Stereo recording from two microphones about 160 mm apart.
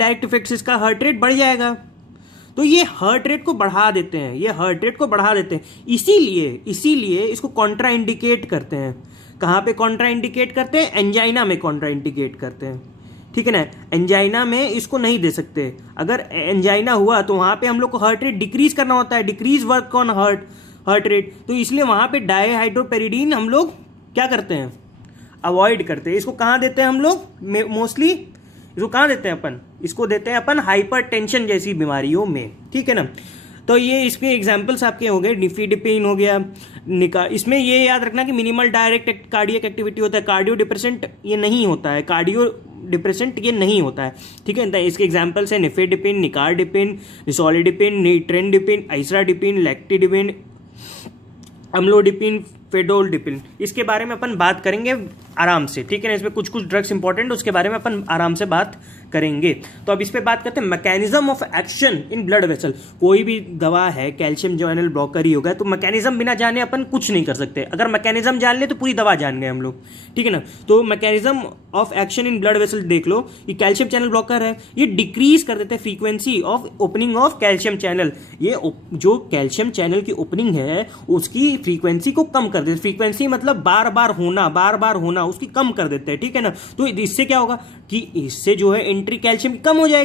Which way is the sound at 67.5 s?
15° left (ahead or behind).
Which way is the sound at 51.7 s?
35° left (ahead or behind).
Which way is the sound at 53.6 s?
10° right (ahead or behind).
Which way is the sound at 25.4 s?
15° left (ahead or behind).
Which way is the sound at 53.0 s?
15° left (ahead or behind).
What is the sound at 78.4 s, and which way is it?
Speech, 25° left (ahead or behind).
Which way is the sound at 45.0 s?
40° left (ahead or behind).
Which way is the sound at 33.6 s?
40° left (ahead or behind).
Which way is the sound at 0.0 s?
30° left (ahead or behind).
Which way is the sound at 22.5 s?
30° left (ahead or behind).